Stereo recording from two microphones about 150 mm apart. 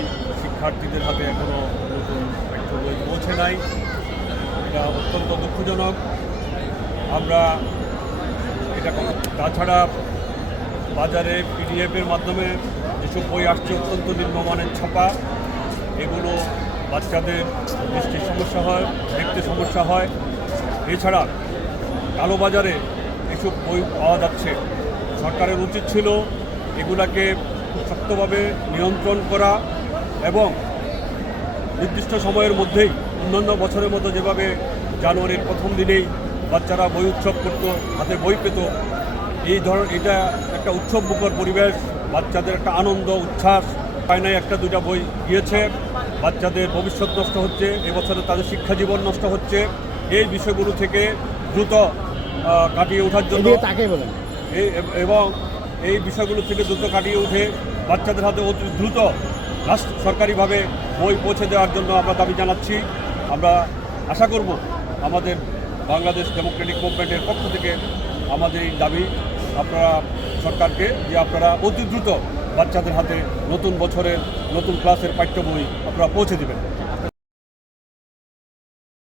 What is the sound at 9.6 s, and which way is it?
Speech, 10° right (ahead or behind).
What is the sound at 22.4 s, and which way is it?
A man's voice, 10° right (ahead or behind).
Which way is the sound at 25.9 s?
10° right (ahead or behind).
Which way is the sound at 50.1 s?
15° right (ahead or behind).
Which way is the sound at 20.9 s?
10° right (ahead or behind).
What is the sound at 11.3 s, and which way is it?
Speech, 15° right (ahead or behind).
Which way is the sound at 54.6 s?
15° right (ahead or behind).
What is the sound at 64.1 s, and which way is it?
Speech, 15° right (ahead or behind).